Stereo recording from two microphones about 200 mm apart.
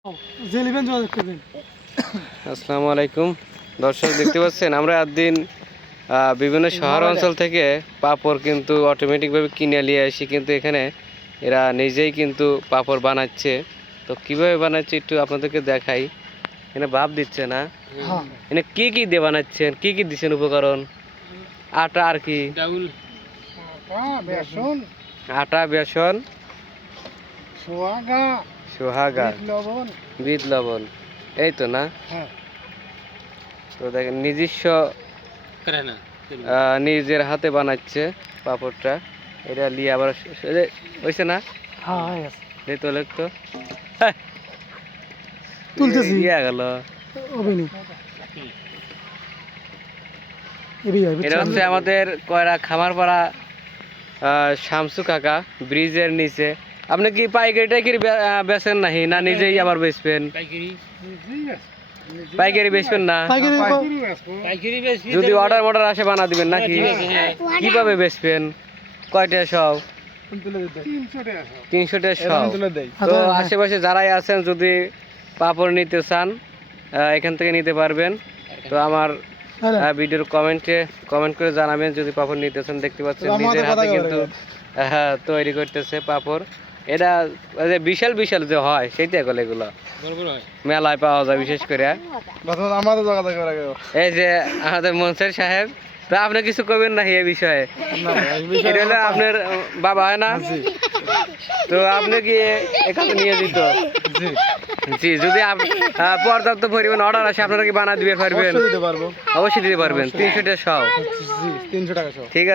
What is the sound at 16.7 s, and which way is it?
Speech, 10° right (ahead or behind).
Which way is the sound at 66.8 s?
50° right (ahead or behind).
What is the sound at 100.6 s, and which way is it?
Speech, 20° left (ahead or behind).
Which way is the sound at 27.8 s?
30° right (ahead or behind).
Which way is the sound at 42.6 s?
10° right (ahead or behind).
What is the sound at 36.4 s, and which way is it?
Speech, 5° right (ahead or behind).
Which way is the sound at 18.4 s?
10° right (ahead or behind).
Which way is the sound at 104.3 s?
30° left (ahead or behind).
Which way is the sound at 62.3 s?
10° right (ahead or behind).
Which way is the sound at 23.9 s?
35° right (ahead or behind).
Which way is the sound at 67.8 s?
10° right (ahead or behind).